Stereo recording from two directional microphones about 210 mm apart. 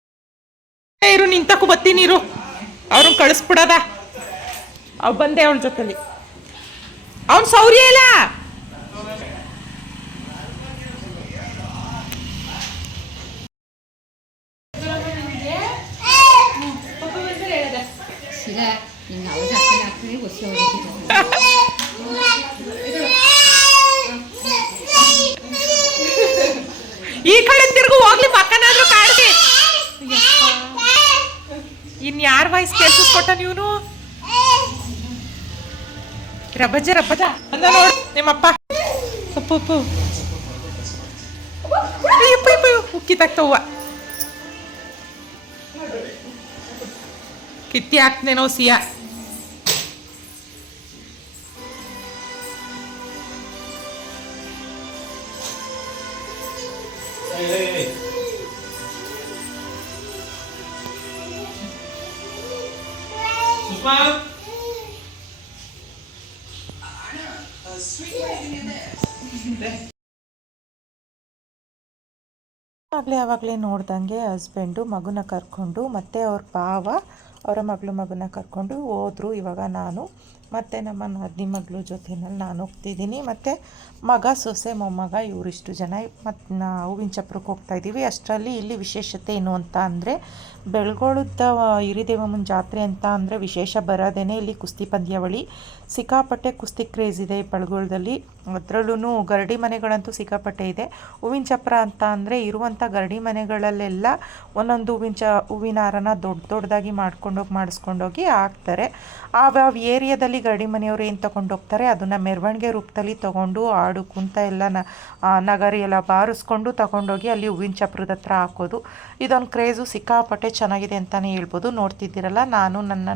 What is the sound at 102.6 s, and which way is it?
Speech, 10° right (ahead or behind).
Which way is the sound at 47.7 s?
15° left (ahead or behind).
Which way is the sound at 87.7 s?
15° right (ahead or behind).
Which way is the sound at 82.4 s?
15° right (ahead or behind).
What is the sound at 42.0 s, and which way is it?
Music, 15° left (ahead or behind).